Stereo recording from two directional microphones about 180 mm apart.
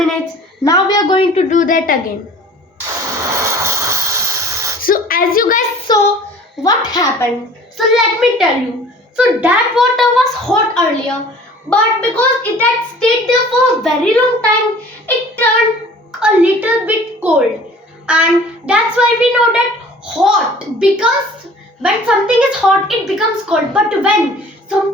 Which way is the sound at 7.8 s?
Centre (ahead or behind).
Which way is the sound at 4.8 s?
50° left (ahead or behind).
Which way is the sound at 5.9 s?
20° left (ahead or behind).